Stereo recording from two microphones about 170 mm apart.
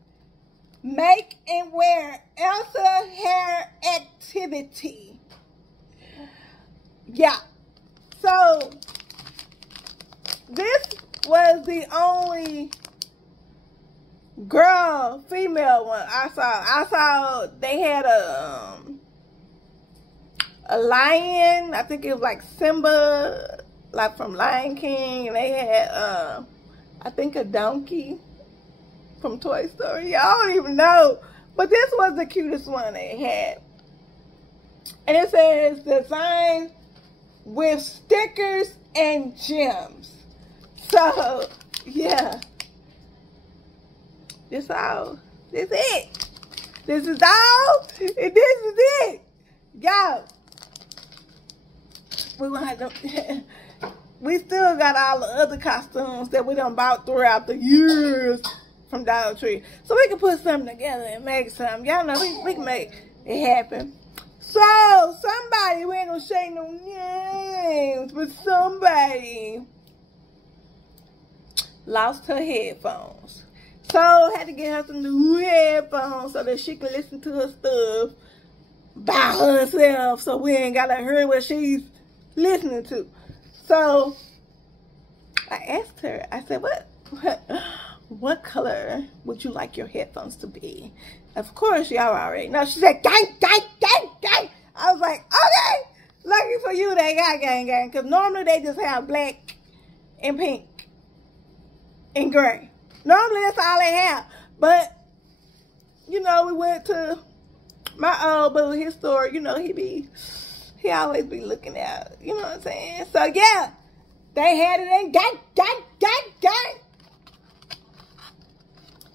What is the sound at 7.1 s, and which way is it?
A woman's voice, 5° left (ahead or behind).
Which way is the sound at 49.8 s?
5° left (ahead or behind).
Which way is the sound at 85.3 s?
10° left (ahead or behind).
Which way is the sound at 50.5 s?
30° left (ahead or behind).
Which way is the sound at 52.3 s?
10° left (ahead or behind).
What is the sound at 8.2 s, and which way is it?
Crumpling, 10° left (ahead or behind).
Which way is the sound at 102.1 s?
10° left (ahead or behind).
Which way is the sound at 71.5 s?
10° left (ahead or behind).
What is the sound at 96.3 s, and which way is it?
A woman's voice, 5° left (ahead or behind).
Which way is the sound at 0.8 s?
Centre (ahead or behind).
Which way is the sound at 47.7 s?
10° left (ahead or behind).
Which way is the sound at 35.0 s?
10° left (ahead or behind).